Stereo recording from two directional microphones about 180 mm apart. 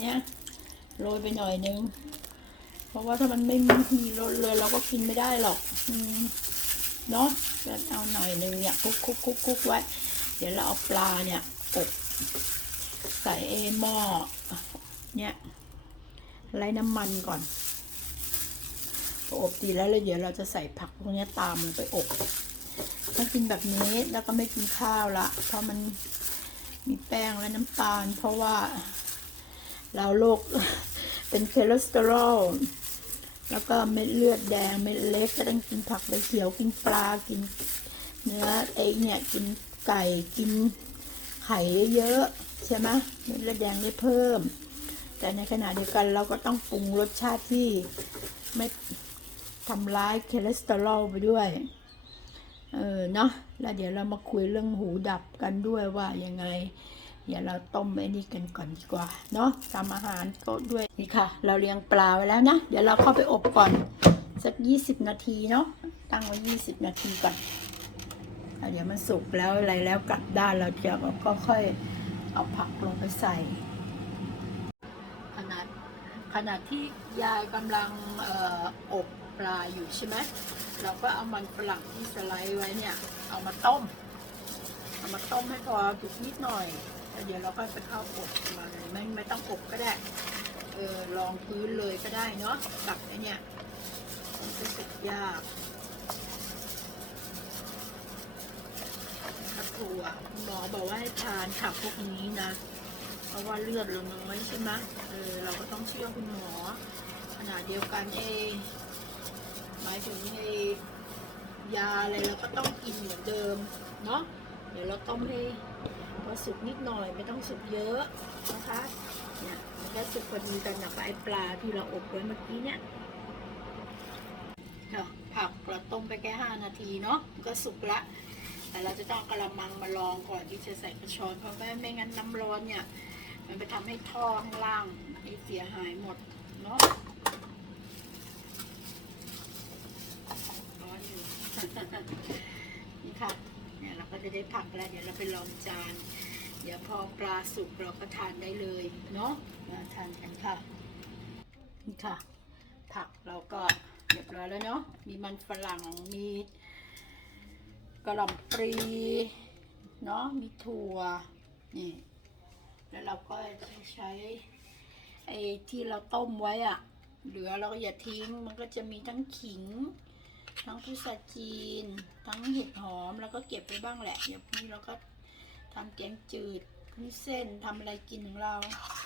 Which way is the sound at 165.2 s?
35° right (ahead or behind).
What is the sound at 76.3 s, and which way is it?
A woman's voice, 10° right (ahead or behind).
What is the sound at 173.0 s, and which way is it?
Speech, 30° right (ahead or behind).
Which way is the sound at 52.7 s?
20° left (ahead or behind).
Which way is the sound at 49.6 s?
20° left (ahead or behind).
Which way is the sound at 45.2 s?
20° left (ahead or behind).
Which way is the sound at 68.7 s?
15° left (ahead or behind).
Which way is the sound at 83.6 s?
10° right (ahead or behind).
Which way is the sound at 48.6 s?
5° left (ahead or behind).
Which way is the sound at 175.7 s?
30° right (ahead or behind).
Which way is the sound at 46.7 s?
5° right (ahead or behind).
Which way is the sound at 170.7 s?
30° right (ahead or behind).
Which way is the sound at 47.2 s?
15° left (ahead or behind).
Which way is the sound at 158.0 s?
10° right (ahead or behind).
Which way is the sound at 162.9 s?
35° right (ahead or behind).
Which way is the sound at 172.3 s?
20° right (ahead or behind).